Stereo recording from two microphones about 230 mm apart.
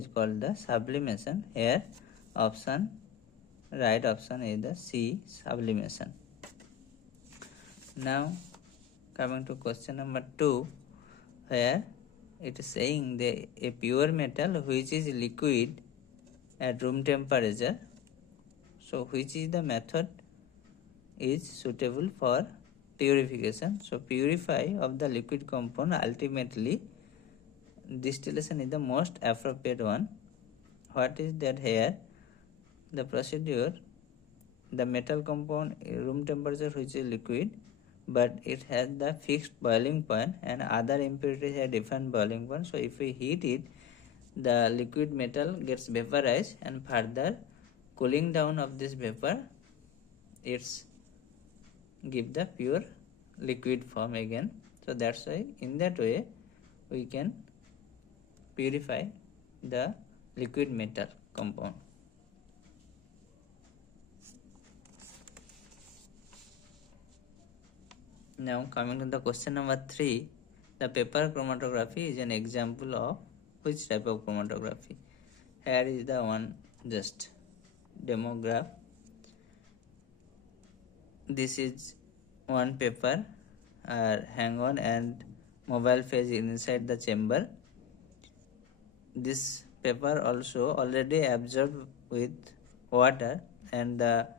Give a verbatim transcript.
is called the sublimation. Here option, right option is the C, sublimation. Now coming to question number two, where it is saying that a pure metal which is liquid at room temperature, so which is the method is suitable for purification. So purify of the liquid compound, ultimately distillation is the most appropriate one. What is that here? The procedure, the metal compound room temperature which is liquid, but it has the fixed boiling point and other impurities have different boiling point. So if we heat it, the liquid metal gets vaporized, and further cooling down of this vapor, it's give the pure liquid form again. So that's why in that way we can purify the liquid metal compound. Now coming to the question number three, the paper chromatography is an example of which type of chromatography? Here is the one just demo graph. This is one paper uh, hang on and mobile phase inside the chamber. This paper also already absorbed with water, and the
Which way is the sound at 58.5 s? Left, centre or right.
Left.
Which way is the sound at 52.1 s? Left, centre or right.
Left.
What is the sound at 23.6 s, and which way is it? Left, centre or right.
Speech, left.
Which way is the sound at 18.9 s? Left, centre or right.
Left.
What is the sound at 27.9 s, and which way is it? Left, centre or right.
Speech, left.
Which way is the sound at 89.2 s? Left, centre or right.
Left.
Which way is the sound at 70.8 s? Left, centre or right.
Left.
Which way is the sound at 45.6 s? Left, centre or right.
Left.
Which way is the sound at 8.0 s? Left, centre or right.
Left.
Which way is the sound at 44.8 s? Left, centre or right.
Left.